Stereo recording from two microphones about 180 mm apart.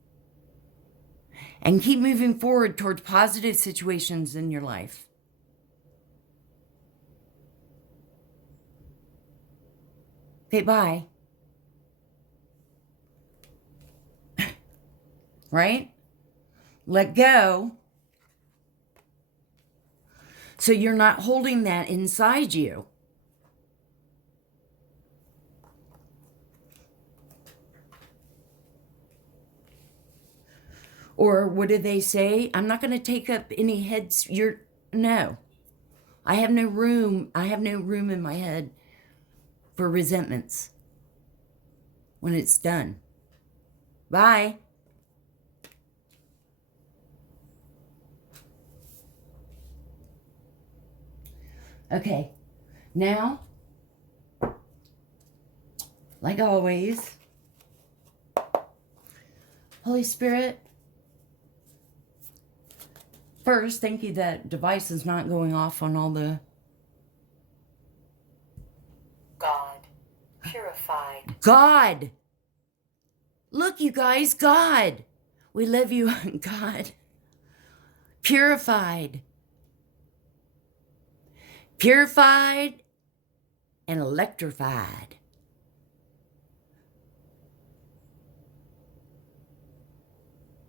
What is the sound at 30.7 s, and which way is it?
A woman's voice, 60° right (ahead or behind).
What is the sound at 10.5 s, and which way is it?
Speech, 65° right (ahead or behind).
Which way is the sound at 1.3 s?
65° right (ahead or behind).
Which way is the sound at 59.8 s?
55° right (ahead or behind).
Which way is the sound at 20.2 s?
65° right (ahead or behind).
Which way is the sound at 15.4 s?
60° right (ahead or behind).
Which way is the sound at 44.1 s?
65° right (ahead or behind).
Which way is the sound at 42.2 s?
65° right (ahead or behind).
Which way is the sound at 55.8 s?
60° right (ahead or behind).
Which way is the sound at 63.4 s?
60° right (ahead or behind).